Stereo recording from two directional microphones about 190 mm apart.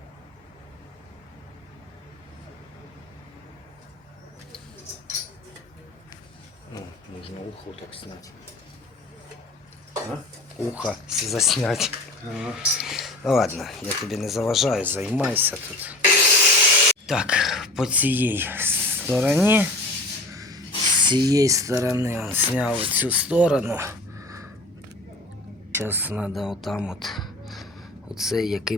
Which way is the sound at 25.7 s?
10° right (ahead or behind).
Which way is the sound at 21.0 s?
20° right (ahead or behind).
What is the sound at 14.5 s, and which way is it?
Speech, centre (ahead or behind).